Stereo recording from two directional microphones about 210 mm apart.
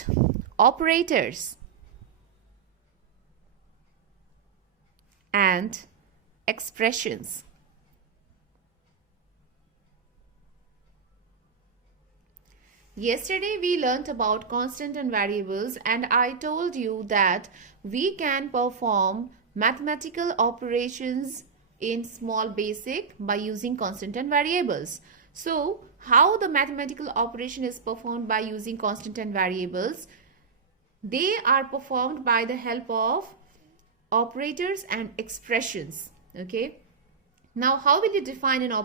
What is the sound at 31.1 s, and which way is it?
A woman's voice, 40° right (ahead or behind).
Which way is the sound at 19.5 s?
35° right (ahead or behind).